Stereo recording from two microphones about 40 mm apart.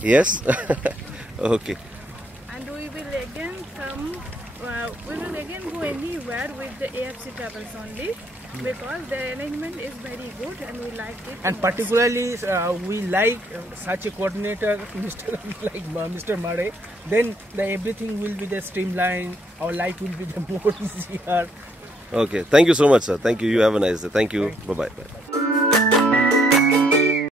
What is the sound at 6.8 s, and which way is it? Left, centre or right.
Speech, right.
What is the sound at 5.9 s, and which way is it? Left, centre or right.
Speech, right.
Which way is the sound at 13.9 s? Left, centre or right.
Right.